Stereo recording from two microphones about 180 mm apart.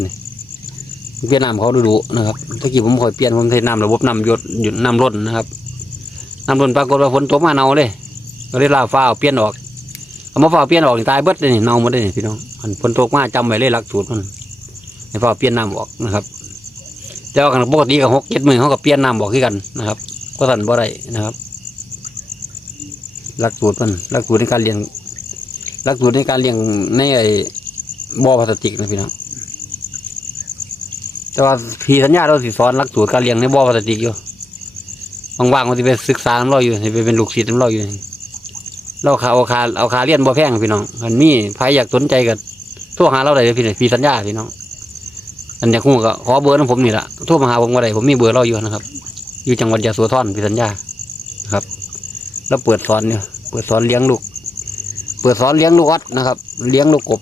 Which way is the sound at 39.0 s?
10° right (ahead or behind).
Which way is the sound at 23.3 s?
20° left (ahead or behind).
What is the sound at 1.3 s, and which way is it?
Speech, 25° left (ahead or behind).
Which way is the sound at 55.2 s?
15° left (ahead or behind).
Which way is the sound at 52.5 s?
10° left (ahead or behind).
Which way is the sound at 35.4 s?
Centre (ahead or behind).